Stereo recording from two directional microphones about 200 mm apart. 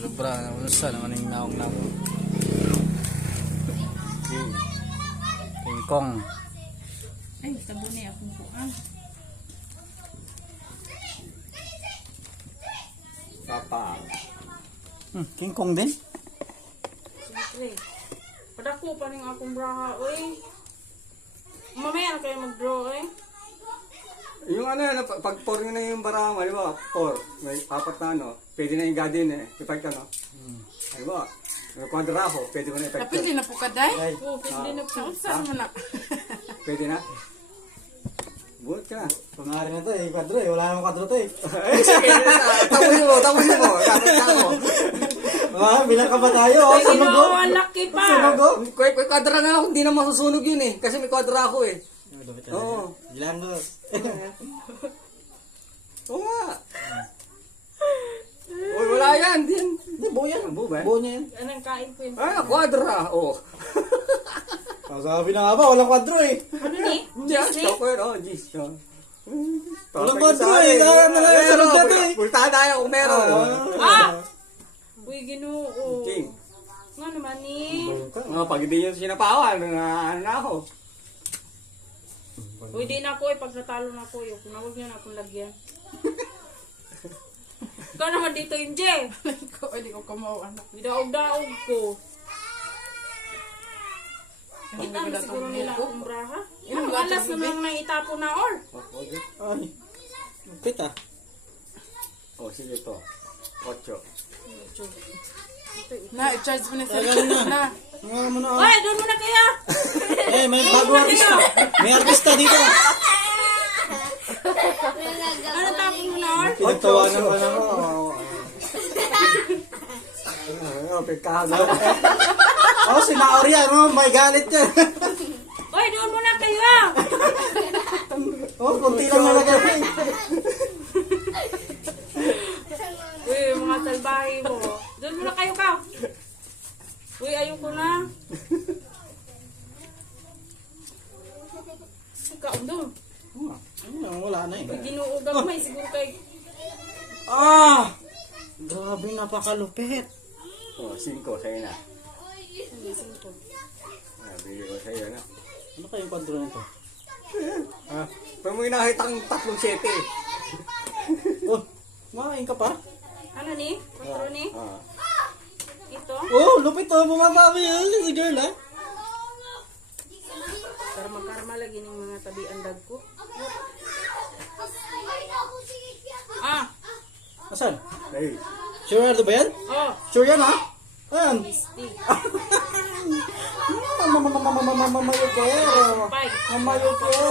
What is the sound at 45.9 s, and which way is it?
Speech, 25° right (ahead or behind).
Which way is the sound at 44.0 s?
30° right (ahead or behind).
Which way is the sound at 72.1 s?
15° left (ahead or behind).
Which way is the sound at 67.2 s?
10° left (ahead or behind).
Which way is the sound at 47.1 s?
Centre (ahead or behind).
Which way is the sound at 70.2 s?
30° right (ahead or behind).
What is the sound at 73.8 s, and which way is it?
Music, 5° right (ahead or behind).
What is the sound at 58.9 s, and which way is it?
Speech, 15° left (ahead or behind).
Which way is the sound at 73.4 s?
30° right (ahead or behind).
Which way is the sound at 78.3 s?
10° left (ahead or behind).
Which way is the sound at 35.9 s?
15° left (ahead or behind).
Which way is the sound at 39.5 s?
25° right (ahead or behind).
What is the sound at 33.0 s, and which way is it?
Speech, 15° left (ahead or behind).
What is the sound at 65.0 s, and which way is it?
Speech, 25° right (ahead or behind).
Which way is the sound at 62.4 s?
15° left (ahead or behind).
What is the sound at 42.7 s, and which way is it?
Speech, 15° left (ahead or behind).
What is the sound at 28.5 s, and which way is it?
Speech, 15° left (ahead or behind).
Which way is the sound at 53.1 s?
25° right (ahead or behind).